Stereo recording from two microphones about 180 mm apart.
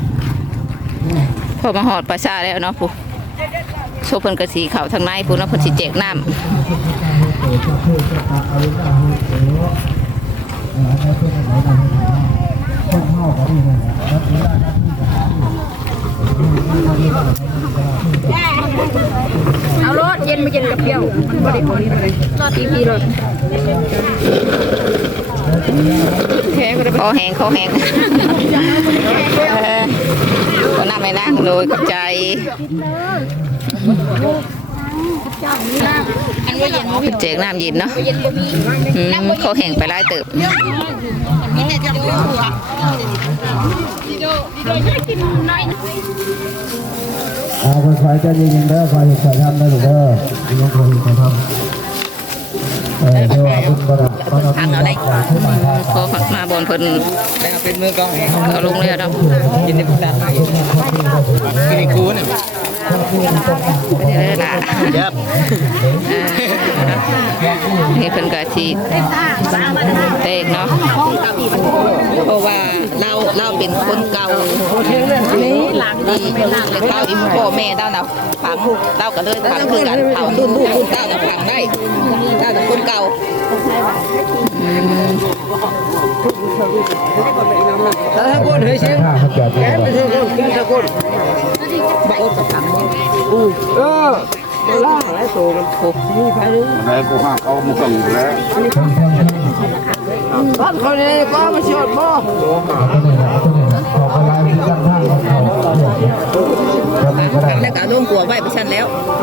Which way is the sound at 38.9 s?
Centre (ahead or behind).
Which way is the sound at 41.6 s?
55° right (ahead or behind).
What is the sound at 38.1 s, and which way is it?
Speech, 65° right (ahead or behind).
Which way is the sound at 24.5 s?
25° right (ahead or behind).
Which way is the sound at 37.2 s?
15° right (ahead or behind).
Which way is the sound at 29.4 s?
20° right (ahead or behind).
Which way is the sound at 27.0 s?
15° right (ahead or behind).